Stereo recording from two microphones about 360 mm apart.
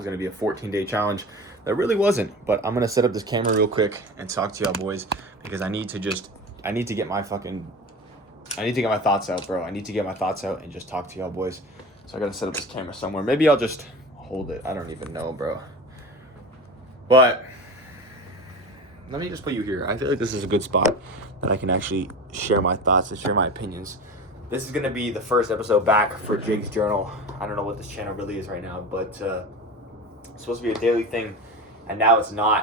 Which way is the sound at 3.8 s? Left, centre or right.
Centre.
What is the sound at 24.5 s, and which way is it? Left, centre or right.
Speech, centre.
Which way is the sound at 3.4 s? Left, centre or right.
Right.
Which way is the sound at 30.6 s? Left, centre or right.
Centre.